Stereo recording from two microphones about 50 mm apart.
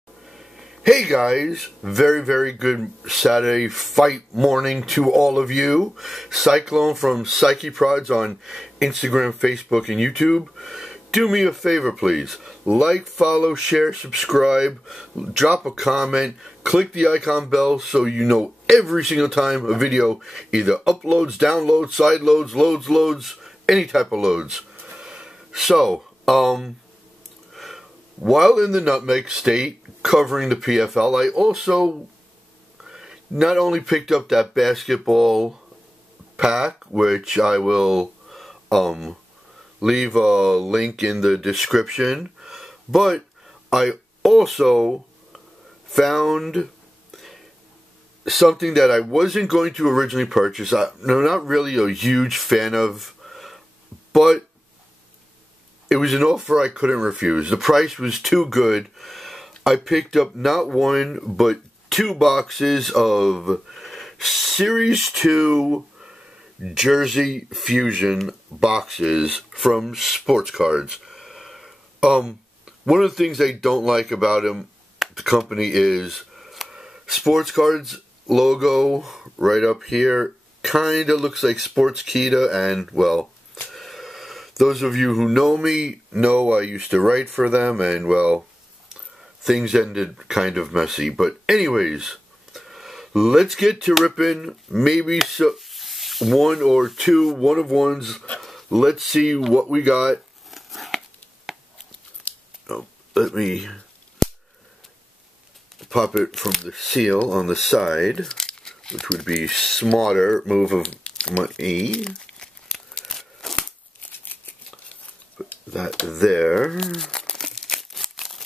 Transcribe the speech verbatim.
Hey guys, very very good Saturday fight morning to all of you. Cyclone from Psyche Prods on Instagram, Facebook, and YouTube. Do me a favor please, like, follow, share, subscribe, drop a comment, click the icon bell so you know every single time a video either uploads, downloads, side loads, loads, loads, any type of loads. So, um... while in the Nutmeg State covering the P F L, I also not only picked up that basketball pack, which I will um, leave a link in the description, but I also found something that I wasn't going to originally purchase. I'm not really a huge fan of, but it was an offer I couldn't refuse. The price was too good. I picked up not one, but two boxes of Series two Jersey Fusion boxes from Sports Cards. Um, one of the things I don't like about them, the company, is Sports Cards logo right up here kind of looks like Sportskeeda, and, well, those of you who know me know I used to write for them, and, well, things ended kind of messy. But anyways, let's get to ripping maybe so, one or two one-of-ones. Let's see what we got. Oh, let me pop it from the seal on the side, which would be smarter move of my E. That there.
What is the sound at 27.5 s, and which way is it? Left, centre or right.
Speech, centre.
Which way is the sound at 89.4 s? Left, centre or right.
Centre.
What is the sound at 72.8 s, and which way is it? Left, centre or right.
Speech, centre.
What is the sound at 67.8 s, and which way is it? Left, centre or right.
Speech, centre.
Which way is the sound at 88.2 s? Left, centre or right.
Right.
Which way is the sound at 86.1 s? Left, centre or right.
Right.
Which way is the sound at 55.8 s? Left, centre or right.
Centre.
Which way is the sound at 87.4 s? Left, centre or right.
Right.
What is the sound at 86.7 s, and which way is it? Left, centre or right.
Speech, centre.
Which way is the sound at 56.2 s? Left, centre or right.
Centre.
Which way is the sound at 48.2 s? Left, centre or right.
Centre.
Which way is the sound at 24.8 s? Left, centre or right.
Centre.